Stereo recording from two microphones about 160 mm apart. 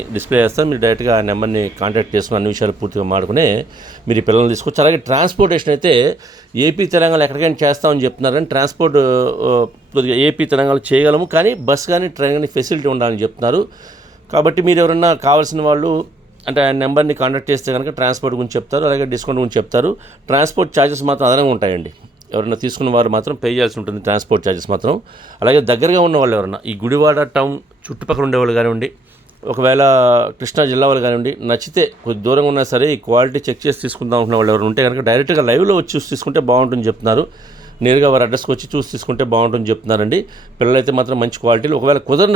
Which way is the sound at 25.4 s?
35° right (ahead or behind).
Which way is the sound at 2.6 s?
45° right (ahead or behind).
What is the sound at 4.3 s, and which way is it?
Speech, 45° right (ahead or behind).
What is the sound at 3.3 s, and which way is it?
Speech, 25° right (ahead or behind).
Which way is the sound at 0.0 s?
15° right (ahead or behind).